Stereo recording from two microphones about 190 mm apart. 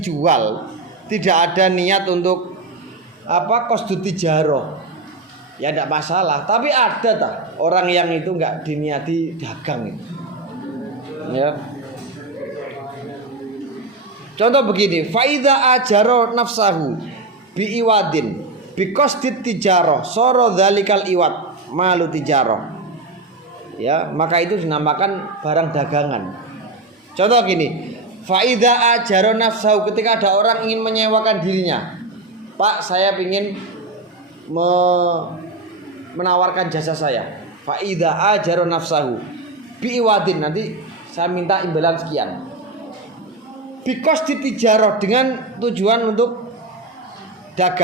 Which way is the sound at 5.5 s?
40° right (ahead or behind).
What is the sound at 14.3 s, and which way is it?
Speech, 30° right (ahead or behind).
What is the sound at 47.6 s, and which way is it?
A man's voice, 35° right (ahead or behind).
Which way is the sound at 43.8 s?
40° right (ahead or behind).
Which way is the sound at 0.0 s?
40° right (ahead or behind).